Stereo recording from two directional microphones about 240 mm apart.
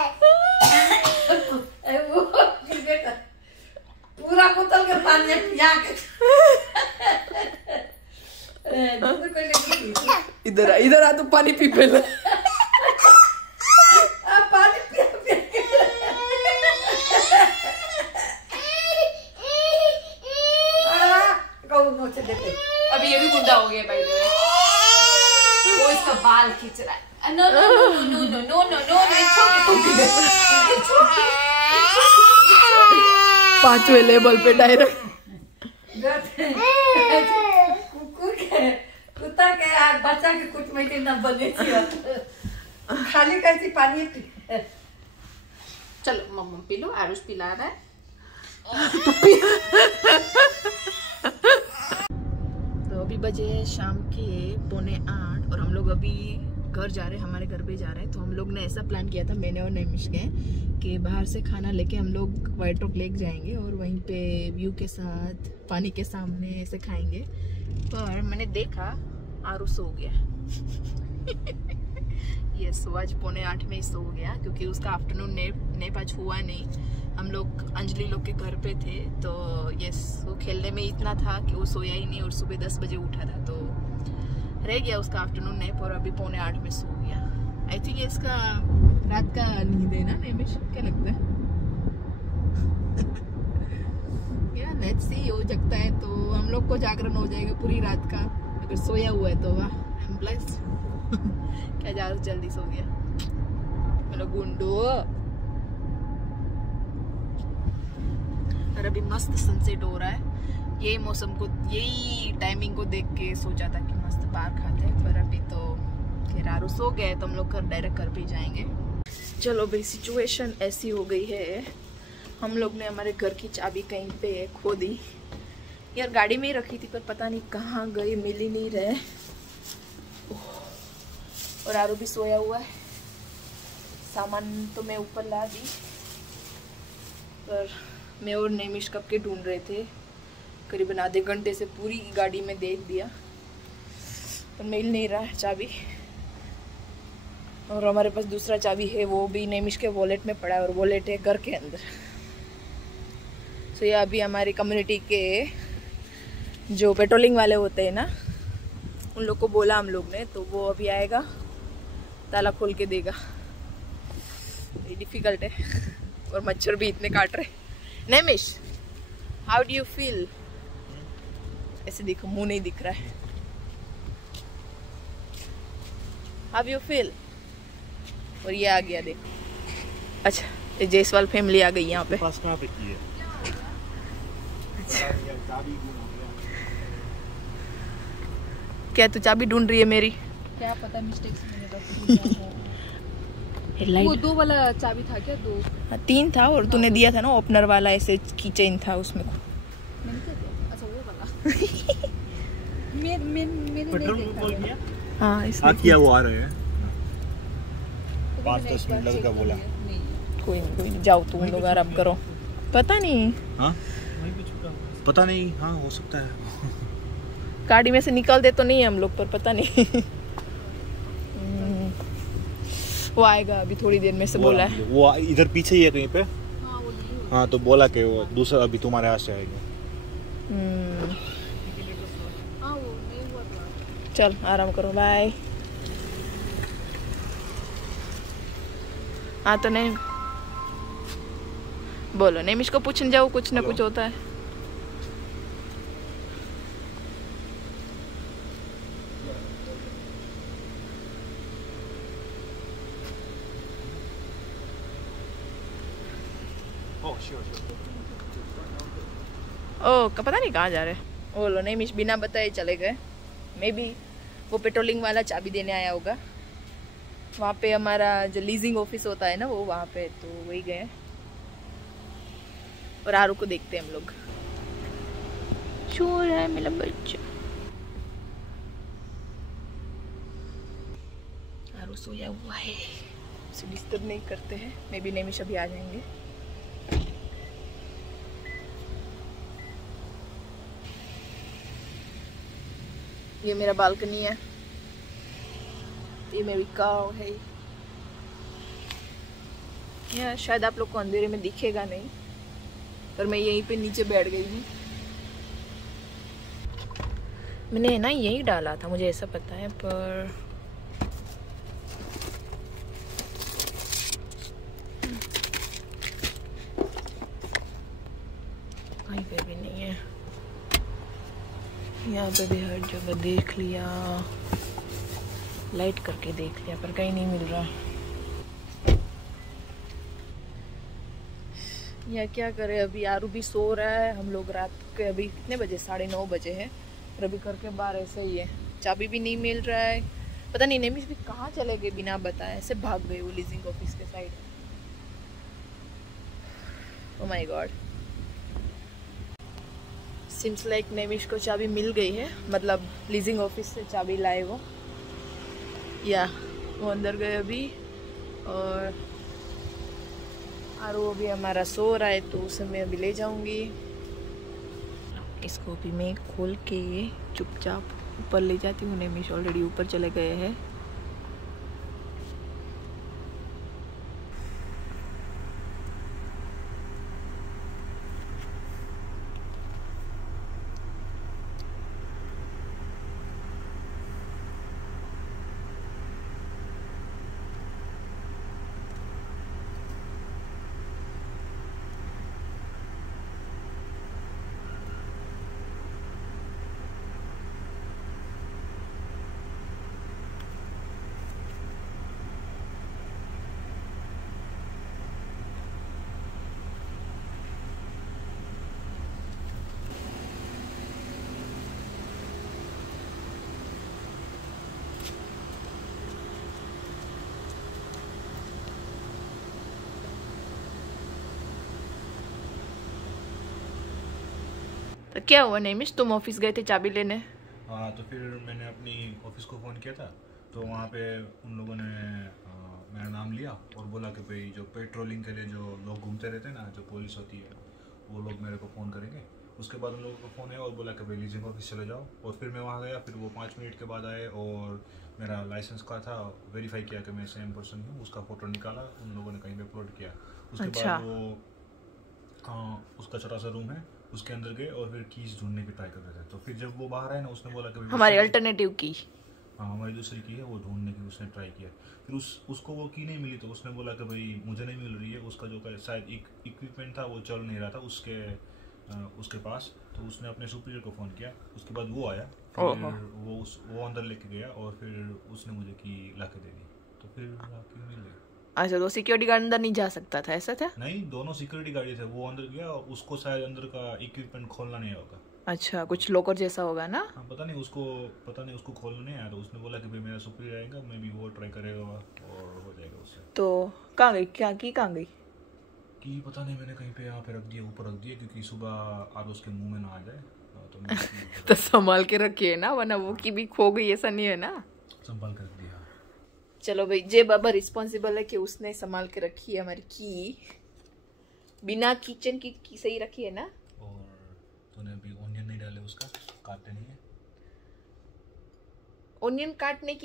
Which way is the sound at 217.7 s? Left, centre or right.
Centre.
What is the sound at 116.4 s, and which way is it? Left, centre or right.
Speech, centre.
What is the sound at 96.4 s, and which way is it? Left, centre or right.
Speech, centre.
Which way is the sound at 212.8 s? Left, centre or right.
Left.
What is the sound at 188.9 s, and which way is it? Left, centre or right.
Speech, centre.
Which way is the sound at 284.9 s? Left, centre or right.
Centre.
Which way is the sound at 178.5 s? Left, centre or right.
Centre.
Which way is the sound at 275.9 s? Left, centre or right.
Centre.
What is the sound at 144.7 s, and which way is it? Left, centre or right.
A woman's voice, centre.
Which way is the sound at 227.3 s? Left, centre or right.
Right.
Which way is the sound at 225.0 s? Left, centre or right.
Right.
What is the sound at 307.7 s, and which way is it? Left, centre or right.
A woman's voice, centre.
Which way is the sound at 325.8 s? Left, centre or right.
Centre.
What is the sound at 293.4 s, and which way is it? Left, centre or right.
Speech, centre.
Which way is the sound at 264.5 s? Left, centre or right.
Centre.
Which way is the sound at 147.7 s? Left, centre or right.
Centre.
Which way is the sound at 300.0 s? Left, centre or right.
Centre.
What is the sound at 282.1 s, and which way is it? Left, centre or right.
Speech, centre.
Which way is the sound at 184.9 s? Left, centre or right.
Centre.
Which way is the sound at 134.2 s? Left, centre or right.
Centre.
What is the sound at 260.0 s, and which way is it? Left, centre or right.
Speech, centre.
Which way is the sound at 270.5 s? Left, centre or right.
Centre.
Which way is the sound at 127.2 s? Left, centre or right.
Centre.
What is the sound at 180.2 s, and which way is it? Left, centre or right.
Speech, centre.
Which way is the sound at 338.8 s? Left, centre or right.
Centre.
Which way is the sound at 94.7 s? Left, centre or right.
Centre.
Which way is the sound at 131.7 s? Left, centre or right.
Centre.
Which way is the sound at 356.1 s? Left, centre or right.
Centre.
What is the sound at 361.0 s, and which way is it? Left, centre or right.
Speech, centre.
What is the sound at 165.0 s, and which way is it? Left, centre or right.
Speech, centre.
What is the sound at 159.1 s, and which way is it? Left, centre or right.
Speech, centre.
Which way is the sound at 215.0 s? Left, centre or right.
Right.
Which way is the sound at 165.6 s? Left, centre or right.
Centre.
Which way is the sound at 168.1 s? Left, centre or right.
Centre.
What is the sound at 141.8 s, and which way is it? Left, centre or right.
A woman's voice, centre.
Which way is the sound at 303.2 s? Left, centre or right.
Centre.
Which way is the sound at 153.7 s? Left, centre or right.
Centre.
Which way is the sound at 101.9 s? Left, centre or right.
Centre.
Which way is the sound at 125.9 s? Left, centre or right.
Centre.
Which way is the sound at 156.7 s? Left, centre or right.
Centre.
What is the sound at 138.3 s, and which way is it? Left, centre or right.
A woman's voice, centre.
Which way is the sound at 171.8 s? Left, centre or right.
Centre.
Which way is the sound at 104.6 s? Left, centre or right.
Centre.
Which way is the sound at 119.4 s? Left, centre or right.
Centre.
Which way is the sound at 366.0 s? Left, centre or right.
Centre.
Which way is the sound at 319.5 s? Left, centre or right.
Centre.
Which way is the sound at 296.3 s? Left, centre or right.
Centre.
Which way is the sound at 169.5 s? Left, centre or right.
Centre.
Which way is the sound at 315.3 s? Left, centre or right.
Left.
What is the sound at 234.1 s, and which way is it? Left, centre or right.
Speech, left.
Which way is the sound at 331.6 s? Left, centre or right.
Centre.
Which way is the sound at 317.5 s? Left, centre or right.
Left.